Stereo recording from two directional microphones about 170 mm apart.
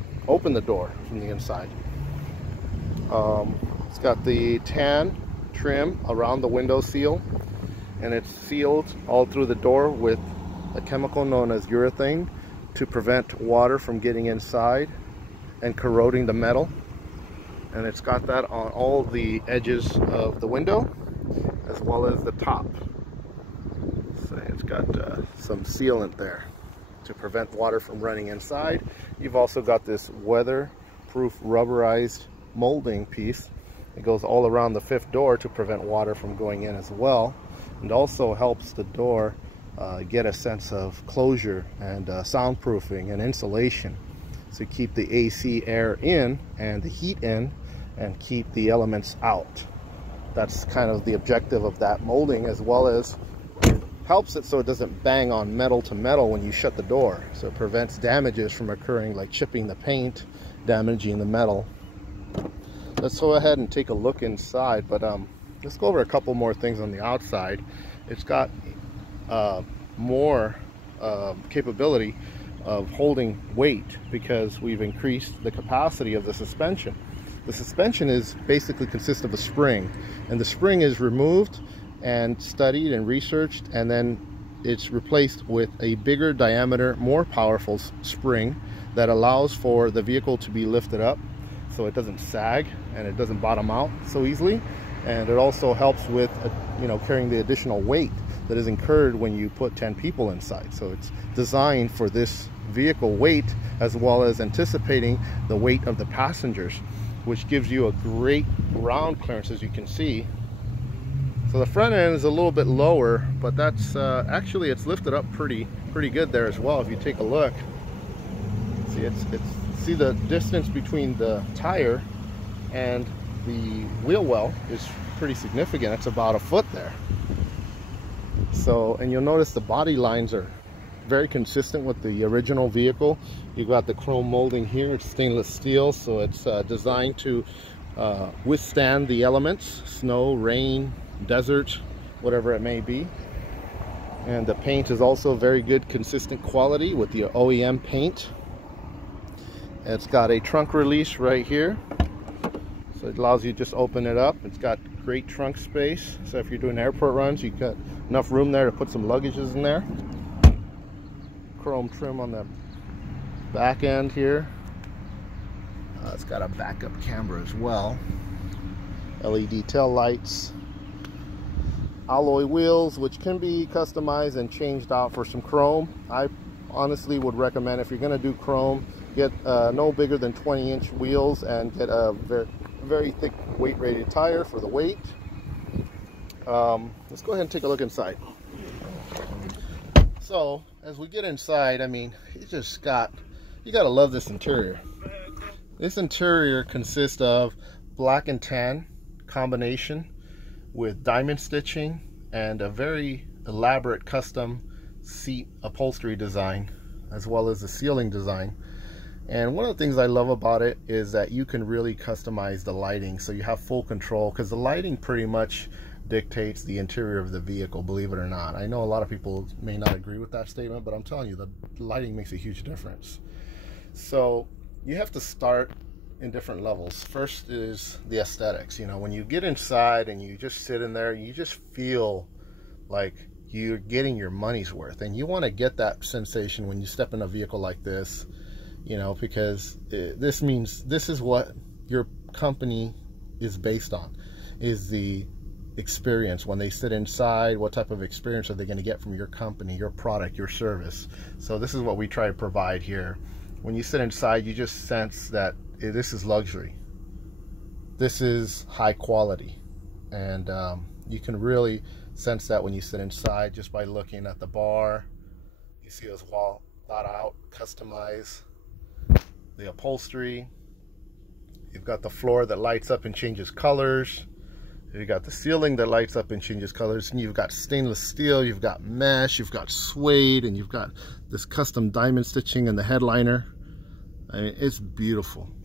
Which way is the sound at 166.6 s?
10° left (ahead or behind).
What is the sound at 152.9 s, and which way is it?
Speech, 10° right (ahead or behind).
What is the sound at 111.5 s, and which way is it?
Speech, 5° right (ahead or behind).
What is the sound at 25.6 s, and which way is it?
Speech, 20° right (ahead or behind).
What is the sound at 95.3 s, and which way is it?
Speech, 15° right (ahead or behind).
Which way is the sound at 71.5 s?
5° right (ahead or behind).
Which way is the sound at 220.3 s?
45° right (ahead or behind).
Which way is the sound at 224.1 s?
60° right (ahead or behind).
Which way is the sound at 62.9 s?
30° right (ahead or behind).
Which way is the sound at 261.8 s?
25° right (ahead or behind).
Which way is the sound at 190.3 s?
30° right (ahead or behind).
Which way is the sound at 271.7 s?
15° right (ahead or behind).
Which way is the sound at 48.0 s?
20° right (ahead or behind).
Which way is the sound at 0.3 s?
10° right (ahead or behind).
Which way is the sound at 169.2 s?
25° left (ahead or behind).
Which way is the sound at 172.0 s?
20° left (ahead or behind).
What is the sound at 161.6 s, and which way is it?
Speech, 15° right (ahead or behind).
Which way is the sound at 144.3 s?
5° right (ahead or behind).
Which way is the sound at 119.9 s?
5° left (ahead or behind).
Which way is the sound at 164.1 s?
10° left (ahead or behind).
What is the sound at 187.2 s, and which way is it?
Speech, 20° right (ahead or behind).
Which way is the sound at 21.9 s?
15° right (ahead or behind).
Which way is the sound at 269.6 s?
20° right (ahead or behind).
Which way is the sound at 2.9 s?
10° right (ahead or behind).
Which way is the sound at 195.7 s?
35° right (ahead or behind).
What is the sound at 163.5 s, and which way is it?
Speech, 5° right (ahead or behind).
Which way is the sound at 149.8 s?
20° right (ahead or behind).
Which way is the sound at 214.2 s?
20° right (ahead or behind).